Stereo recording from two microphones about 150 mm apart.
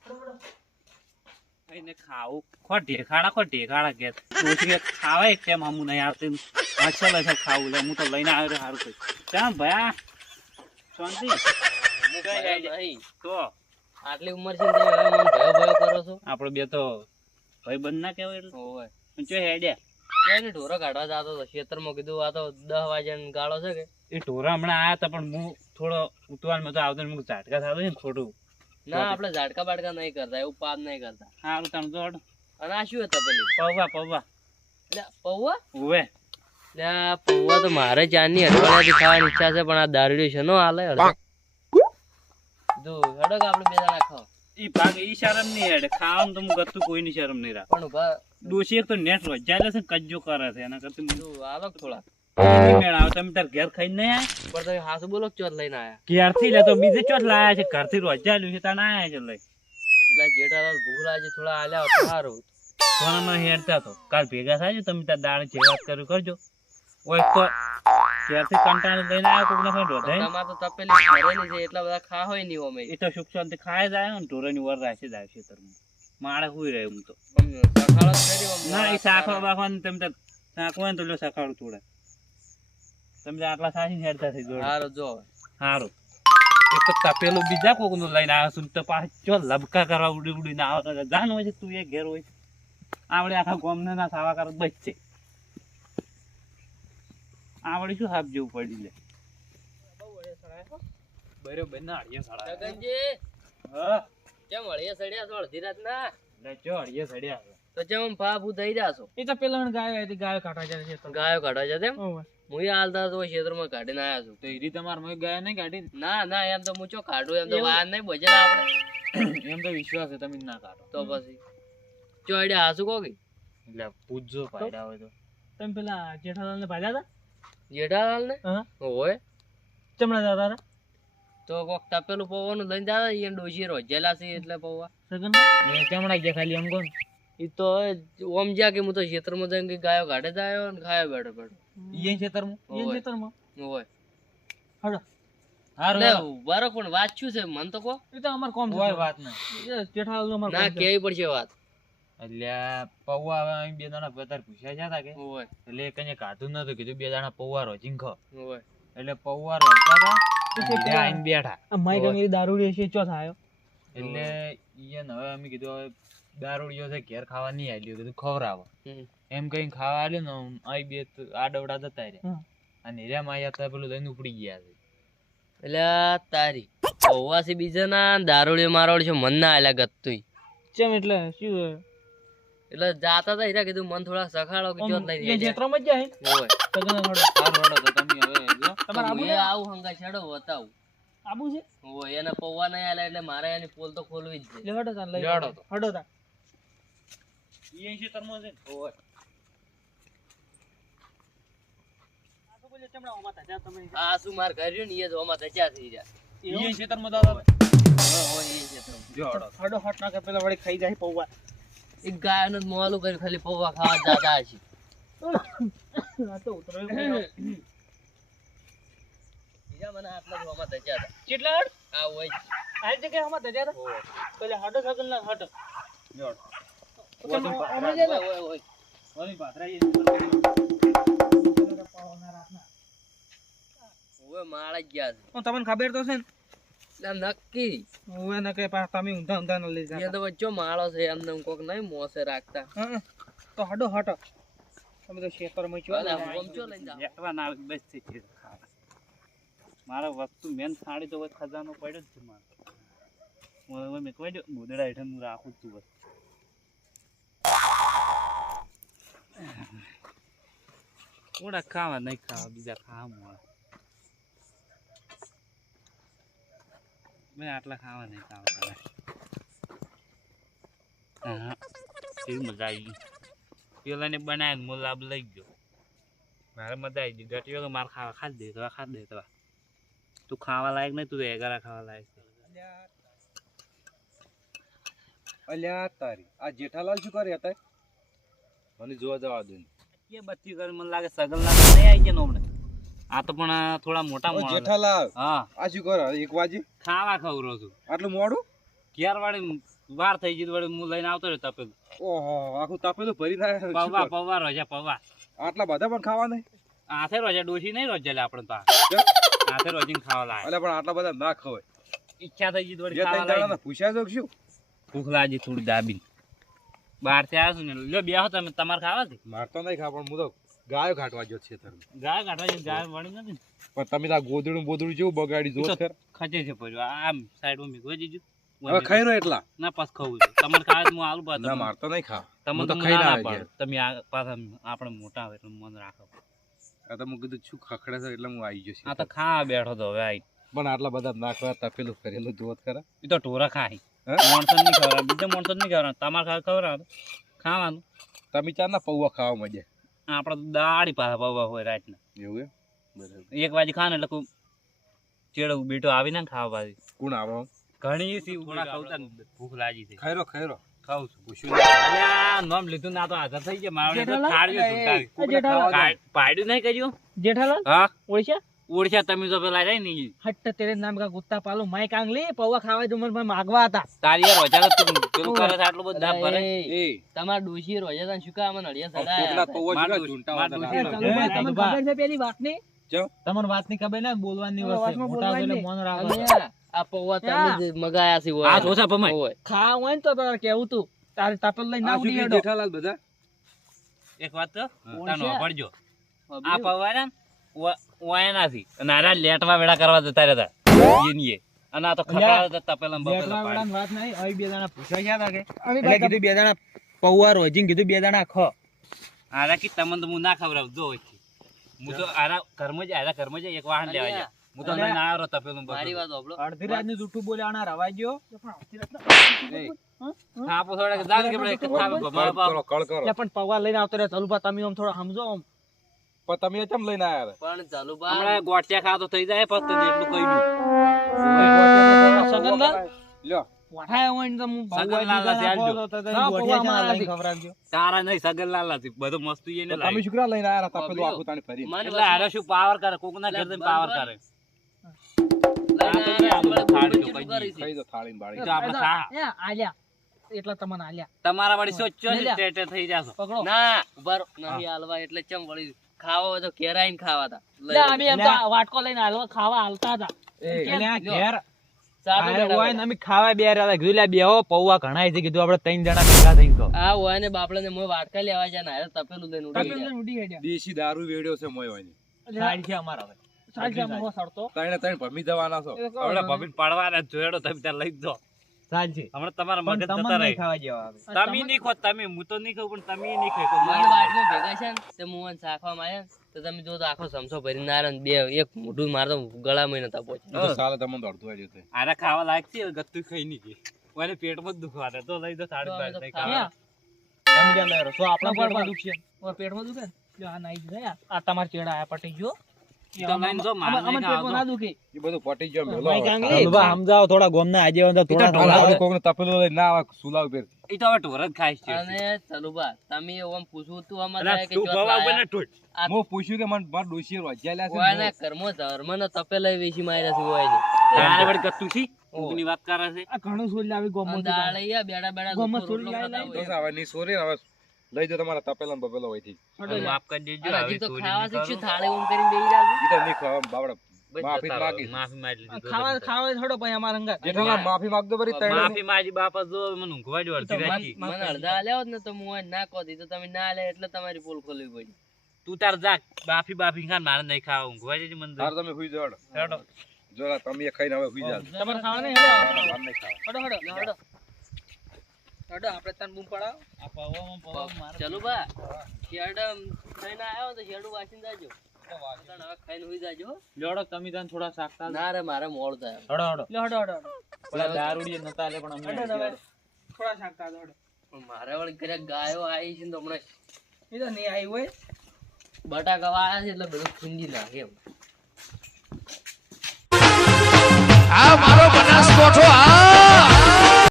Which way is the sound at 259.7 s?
5° right (ahead or behind).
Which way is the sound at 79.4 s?
15° right (ahead or behind).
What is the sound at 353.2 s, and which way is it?
Speech, 5° left (ahead or behind).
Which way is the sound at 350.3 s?
5° left (ahead or behind).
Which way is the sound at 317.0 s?
10° right (ahead or behind).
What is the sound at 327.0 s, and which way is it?
A man's voice, centre (ahead or behind).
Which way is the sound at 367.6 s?
5° right (ahead or behind).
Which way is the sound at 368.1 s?
25° right (ahead or behind).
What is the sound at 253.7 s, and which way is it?
Speech, 5° right (ahead or behind).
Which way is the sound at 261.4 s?
15° right (ahead or behind).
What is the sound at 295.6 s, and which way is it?
Speech, 25° right (ahead or behind).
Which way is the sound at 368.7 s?
5° right (ahead or behind).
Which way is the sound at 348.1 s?
15° right (ahead or behind).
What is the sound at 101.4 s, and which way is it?
Speech, 25° right (ahead or behind).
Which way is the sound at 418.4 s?
5° right (ahead or behind).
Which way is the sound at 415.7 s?
Centre (ahead or behind).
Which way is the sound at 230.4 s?
Centre (ahead or behind).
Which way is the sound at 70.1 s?
Centre (ahead or behind).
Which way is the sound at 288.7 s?
15° right (ahead or behind).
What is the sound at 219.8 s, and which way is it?
Speech, 10° right (ahead or behind).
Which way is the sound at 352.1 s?
15° right (ahead or behind).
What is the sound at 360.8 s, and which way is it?
Speech, 5° right (ahead or behind).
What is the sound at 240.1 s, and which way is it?
Speech, 30° right (ahead or behind).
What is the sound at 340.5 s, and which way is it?
Speech, 25° right (ahead or behind).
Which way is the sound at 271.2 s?
5° right (ahead or behind).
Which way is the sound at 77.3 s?
Centre (ahead or behind).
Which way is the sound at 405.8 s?
75° left (ahead or behind).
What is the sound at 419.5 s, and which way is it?
Whip, 20° right (ahead or behind).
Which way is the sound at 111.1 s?
10° right (ahead or behind).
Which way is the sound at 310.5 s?
15° right (ahead or behind).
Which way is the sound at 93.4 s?
10° right (ahead or behind).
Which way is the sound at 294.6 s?
40° right (ahead or behind).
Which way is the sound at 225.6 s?
Centre (ahead or behind).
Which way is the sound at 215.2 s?
15° left (ahead or behind).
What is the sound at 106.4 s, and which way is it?
Speech, 15° right (ahead or behind).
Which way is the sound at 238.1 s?
10° right (ahead or behind).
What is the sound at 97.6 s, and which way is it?
Speech, 15° right (ahead or behind).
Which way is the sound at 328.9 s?
20° right (ahead or behind).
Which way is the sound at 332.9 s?
5° left (ahead or behind).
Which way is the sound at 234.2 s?
20° right (ahead or behind).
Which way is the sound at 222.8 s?
20° right (ahead or behind).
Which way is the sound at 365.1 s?
15° right (ahead or behind).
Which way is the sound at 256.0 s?
60° left (ahead or behind).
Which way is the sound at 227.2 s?
15° right (ahead or behind).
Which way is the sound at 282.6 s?
90° right.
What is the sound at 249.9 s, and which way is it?
Speech, 10° right (ahead or behind).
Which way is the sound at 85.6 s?
20° right (ahead or behind).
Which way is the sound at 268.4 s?
15° right (ahead or behind).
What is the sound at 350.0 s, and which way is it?
Speech, 5° left (ahead or behind).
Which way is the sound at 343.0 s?
5° left (ahead or behind).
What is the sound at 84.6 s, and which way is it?
Speech, centre (ahead or behind).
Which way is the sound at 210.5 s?
20° right (ahead or behind).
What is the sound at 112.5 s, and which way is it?
Speech, 5° right (ahead or behind).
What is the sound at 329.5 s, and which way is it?
A man's voice, 5° left (ahead or behind).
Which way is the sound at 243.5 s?
15° right (ahead or behind).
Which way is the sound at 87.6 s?
10° right (ahead or behind).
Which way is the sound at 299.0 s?
Centre (ahead or behind).